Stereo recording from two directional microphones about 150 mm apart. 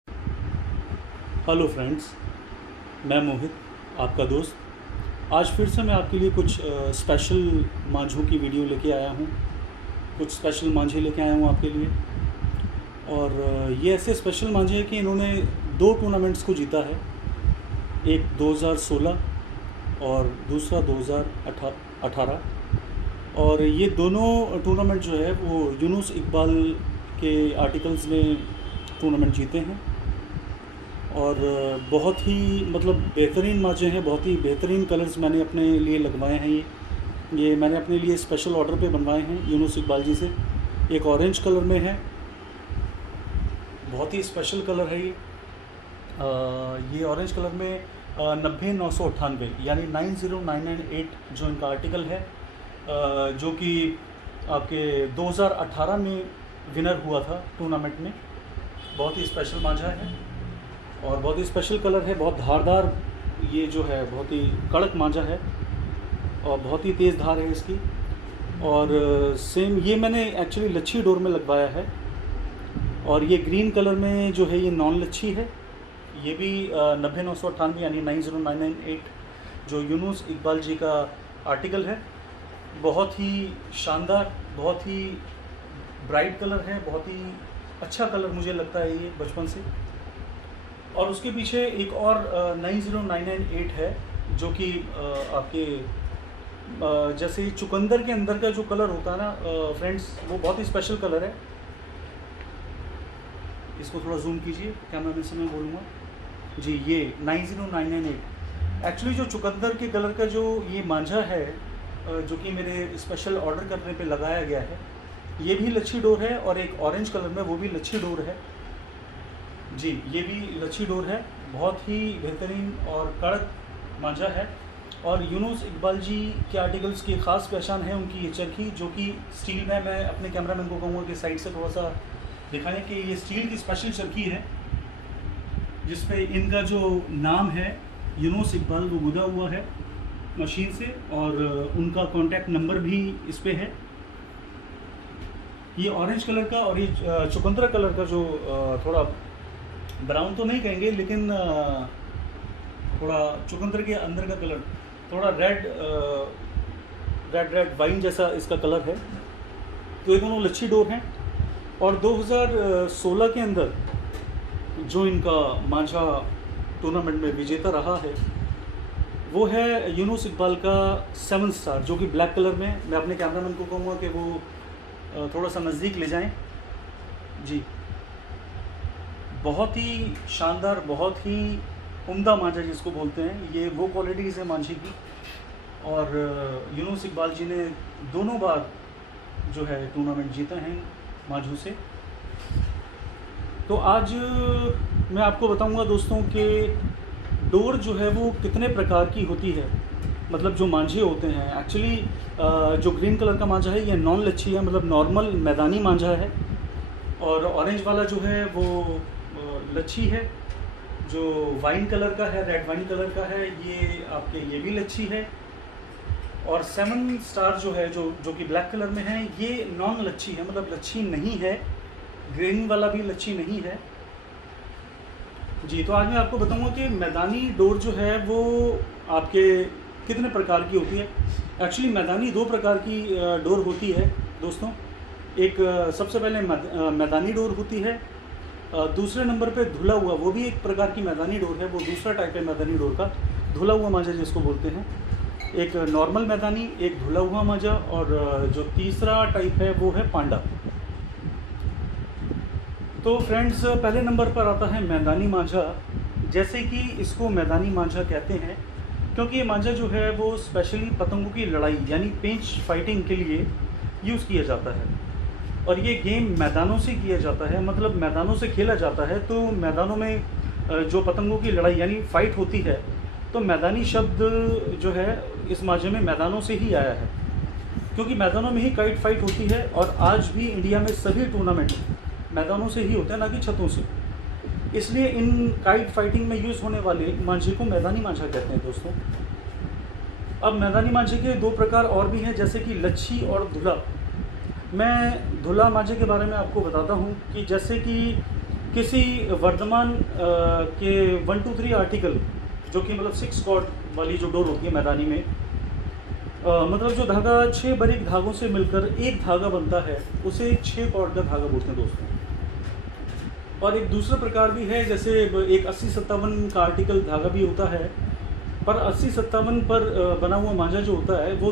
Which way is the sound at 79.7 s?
30° right (ahead or behind).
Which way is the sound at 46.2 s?
25° right (ahead or behind).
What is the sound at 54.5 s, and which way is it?
A man's voice, 30° right (ahead or behind).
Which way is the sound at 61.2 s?
35° right (ahead or behind).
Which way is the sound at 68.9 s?
40° right (ahead or behind).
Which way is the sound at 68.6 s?
40° right (ahead or behind).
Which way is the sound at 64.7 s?
40° right (ahead or behind).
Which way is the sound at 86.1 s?
25° right (ahead or behind).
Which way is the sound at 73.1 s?
40° right (ahead or behind).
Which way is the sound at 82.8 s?
30° right (ahead or behind).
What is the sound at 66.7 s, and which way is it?
A man's voice, 40° right (ahead or behind).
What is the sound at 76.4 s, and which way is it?
A man's voice, 35° right (ahead or behind).